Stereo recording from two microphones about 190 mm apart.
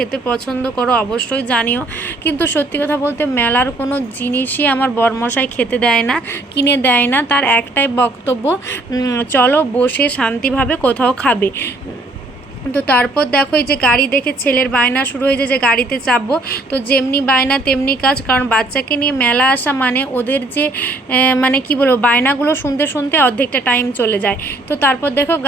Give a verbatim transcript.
খেতে পছন্দ করো অবশ্যই জানিও। কিন্তু সত্যি কথা বলতে মেলার কোনো জিনিসই আমার বরমশাই খেতে দেয় না, কিনে দেয় না। তার একটাই বক্তব্য, চলো বসে শান্তিভাবে কোথাও খাবে। তো তারপর দেখো এই যে গাড়ি দেখে ছেলের বায়না শুরু হয়ে যায় যে গাড়িতে চাপবো। তো যেমনি বায়না তেমনি কাজ, কারণ বাচ্চাকে নিয়ে মেলা আসা মানে ওদের যে মানে কি বলবো বায়নাগুলো শুনতে শুনতে অর্ধেকটা টাইম চলে যায়। তো তারপর দেখো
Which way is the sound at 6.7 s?
10° left (ahead or behind).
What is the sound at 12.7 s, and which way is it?
A woman's voice, 10° left (ahead or behind).